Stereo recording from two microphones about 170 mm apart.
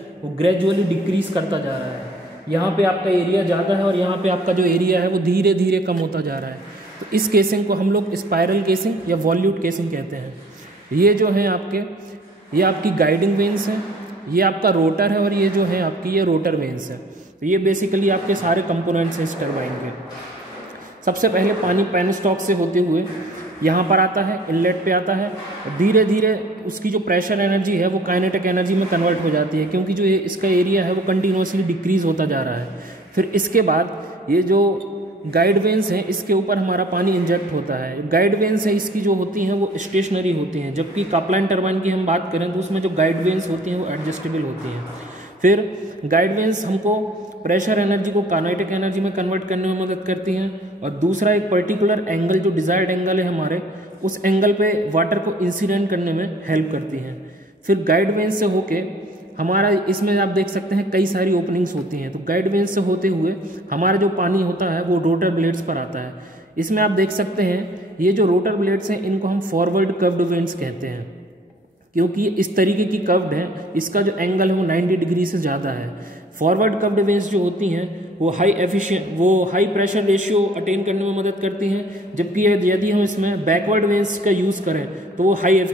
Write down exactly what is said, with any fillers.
वो gradually decrease करता जा रहा है। यहाँ पे आपका एरिया ज़्यादा है और यहाँ पे आपका जो एरिया है वो धीरे धीरे कम होता जा रहा है। तो इस केसिंग को हम लोग स्पाइरल केसिंग या वॉल्यूट केसिंग कहते हैं। ये जो है आपके ये आपकी गाइडिंग वेन्स है, ये आपका रोटर है और ये जो है आपकी ये रोटर वेन्स है। तो ये बेसिकली आपके सारे कंपोनेंट्स हैं इस टरबाइन के। सबसे पहले पानी पेनस्टॉक से होते हुए यहाँ पर आता है, इनलेट पे आता है, धीरे धीरे उसकी जो प्रेशर एनर्जी है वो काइनेटिक एनर्जी में कन्वर्ट हो जाती है, क्योंकि जो इसका एरिया है वो कंटिन्यूसली डिक्रीज होता जा रहा है। फिर इसके बाद ये जो गाइड वेन्स हैं इसके ऊपर हमारा पानी इंजेक्ट होता है। गाइड वेन्स है इसकी जो होती हैं वो स्टेशनरी होती हैं, जबकि कपलाइन टरबाइन की हम बात करें तो उसमें जो गाइड वेन्स होती हैं वो एडजस्टेबल होती हैं। फिर गाइड वेन्स हमको प्रेशर एनर्जी को काइनेटिक एनर्जी में कन्वर्ट करने में मदद करती हैं। और दूसरा एक पर्टिकुलर एंगल जो डिजायर्ड एंगल है हमारे, उस एंगल पे वाटर को इंसिडेंट करने में हेल्प करती हैं। फिर गाइड वेन्स से होके हमारा इसमें आप देख सकते हैं कई सारी ओपनिंग्स होती हैं। तो गाइड वेन्स से होते हुए हमारा जो पानी होता है वो रोटर ब्लेड्स पर आता है। इसमें आप देख सकते हैं ये जो रोटर ब्लेड्स हैं इनको हम फॉरवर्ड कर्व्ड वेन्स कहते हैं, क्योंकि इस तरीके की कर्व्ड है, इसका जो एंगल है वो नब्बे डिग्री से ज़्यादा है। फॉरवर्ड कर्व्ड वेन्स जो होती हैं वो हाई एफिशिएंट वो हाई प्रेशर रेशियो अटेन करने में मदद करती हैं, जबकि यदि हम इसमें बैकवर्ड वेन्स का यूज़ करें तो वो हाई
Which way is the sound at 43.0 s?
45° right (ahead or behind).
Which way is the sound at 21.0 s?
55° right (ahead or behind).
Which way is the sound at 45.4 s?
50° right (ahead or behind).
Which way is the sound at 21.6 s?
55° right (ahead or behind).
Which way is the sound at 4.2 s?
45° right (ahead or behind).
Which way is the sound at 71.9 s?
55° right (ahead or behind).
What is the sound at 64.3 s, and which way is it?
A man's voice, 60° right (ahead or behind).